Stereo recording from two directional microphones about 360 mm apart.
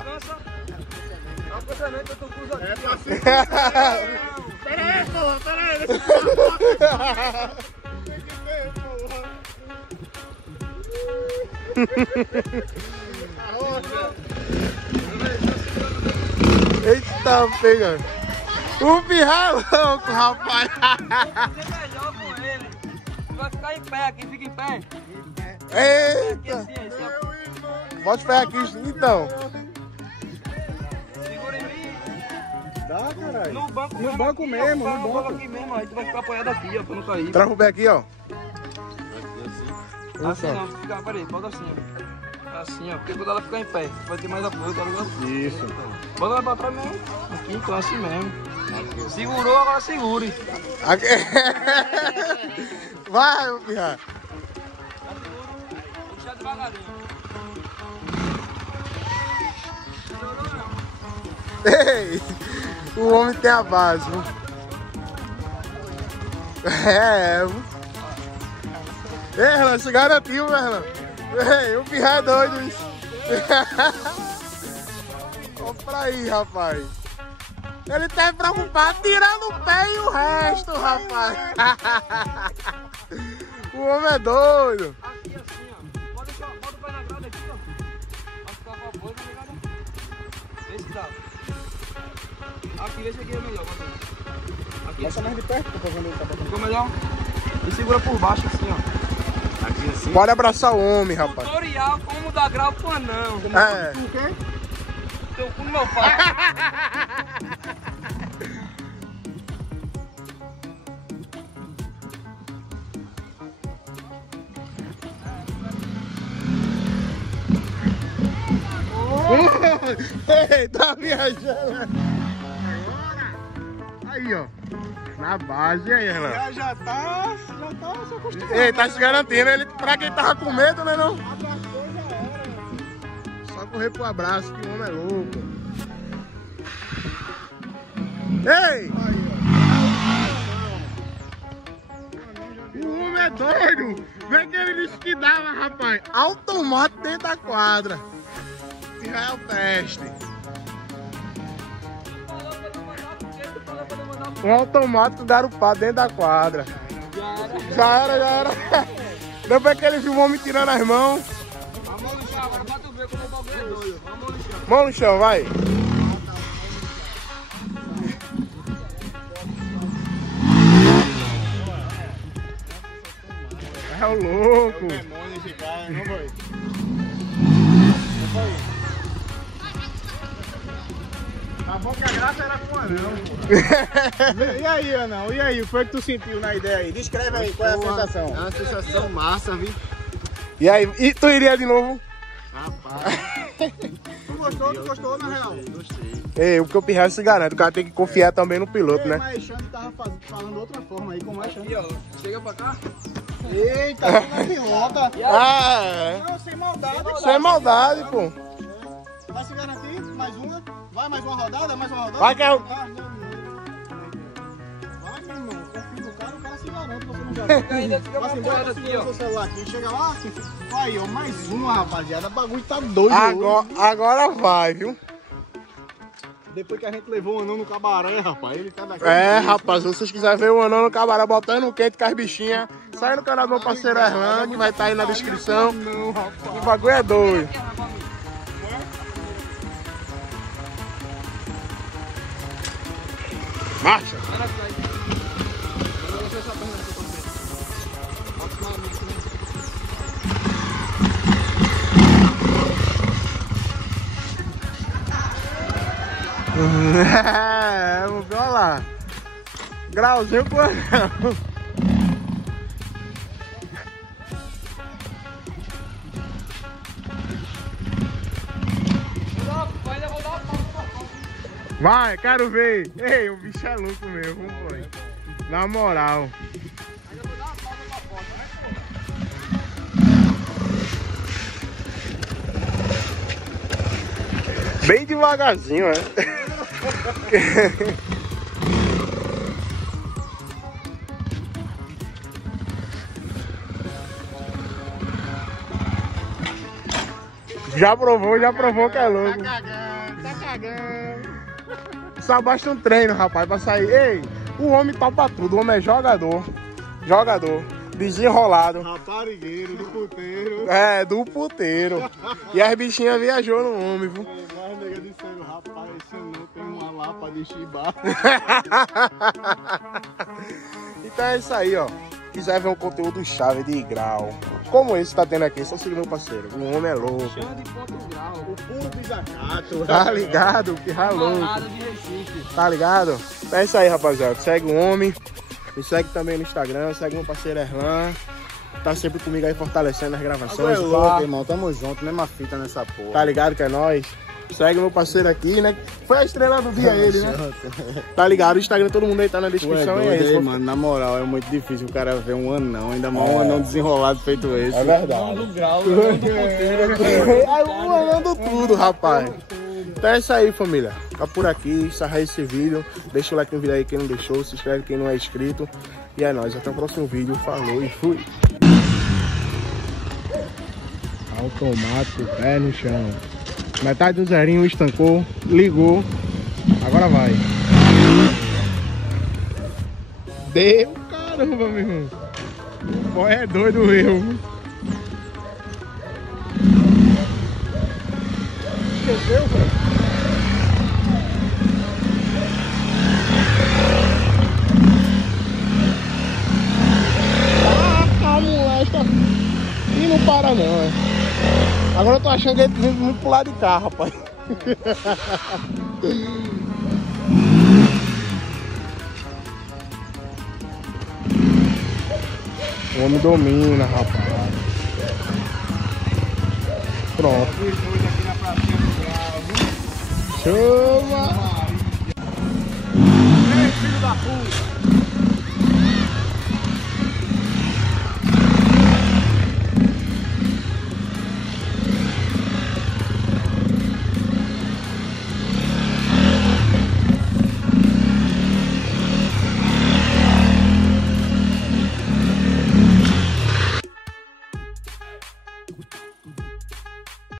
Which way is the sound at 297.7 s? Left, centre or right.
Centre.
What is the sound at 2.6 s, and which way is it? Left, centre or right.
Speech, left.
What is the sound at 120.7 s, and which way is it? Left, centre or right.
Music, centre.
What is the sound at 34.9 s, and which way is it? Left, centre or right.
Speech, centre.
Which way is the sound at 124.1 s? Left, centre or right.
Centre.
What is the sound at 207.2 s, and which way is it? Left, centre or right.
Speech, centre.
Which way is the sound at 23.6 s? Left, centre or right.
Centre.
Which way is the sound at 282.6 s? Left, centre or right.
Centre.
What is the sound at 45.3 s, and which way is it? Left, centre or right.
Speech, left.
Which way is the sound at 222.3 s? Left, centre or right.
Centre.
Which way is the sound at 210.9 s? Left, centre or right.
Centre.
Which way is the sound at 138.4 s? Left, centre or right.
Centre.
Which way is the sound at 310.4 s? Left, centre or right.
Centre.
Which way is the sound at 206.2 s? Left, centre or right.
Left.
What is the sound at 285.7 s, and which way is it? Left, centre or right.
Speech, centre.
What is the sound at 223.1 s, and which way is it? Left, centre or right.
Speech, centre.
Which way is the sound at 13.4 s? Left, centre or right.
Left.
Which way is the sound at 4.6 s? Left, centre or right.
Left.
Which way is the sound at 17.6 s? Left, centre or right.
Centre.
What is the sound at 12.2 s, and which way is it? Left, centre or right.
Speech, centre.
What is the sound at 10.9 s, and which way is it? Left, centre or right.
Music, centre.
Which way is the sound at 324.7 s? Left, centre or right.
Centre.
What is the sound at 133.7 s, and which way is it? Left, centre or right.
Speech, centre.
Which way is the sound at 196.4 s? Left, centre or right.
Centre.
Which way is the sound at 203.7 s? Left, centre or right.
Centre.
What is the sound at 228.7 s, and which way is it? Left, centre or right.
Speech, centre.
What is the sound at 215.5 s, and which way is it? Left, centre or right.
Music, centre.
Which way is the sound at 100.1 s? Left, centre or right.
Centre.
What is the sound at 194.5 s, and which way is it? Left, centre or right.
Speech, centre.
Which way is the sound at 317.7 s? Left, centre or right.
Centre.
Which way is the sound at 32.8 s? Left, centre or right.
Left.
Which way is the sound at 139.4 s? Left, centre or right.
Centre.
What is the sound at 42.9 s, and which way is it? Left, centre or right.
Speech, centre.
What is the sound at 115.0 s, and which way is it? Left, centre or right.
Vehicle, centre.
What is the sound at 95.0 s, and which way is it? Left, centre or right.
Speech, left.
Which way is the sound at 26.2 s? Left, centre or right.
Centre.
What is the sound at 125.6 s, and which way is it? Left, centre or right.
Speech, centre.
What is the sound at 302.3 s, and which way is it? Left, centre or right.
Speech, centre.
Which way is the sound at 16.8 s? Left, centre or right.
Centre.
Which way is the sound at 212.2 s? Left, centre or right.
Centre.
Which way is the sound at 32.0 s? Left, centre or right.
Left.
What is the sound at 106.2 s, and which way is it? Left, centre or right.
Snicker, centre.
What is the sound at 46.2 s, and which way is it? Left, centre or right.
Speech, centre.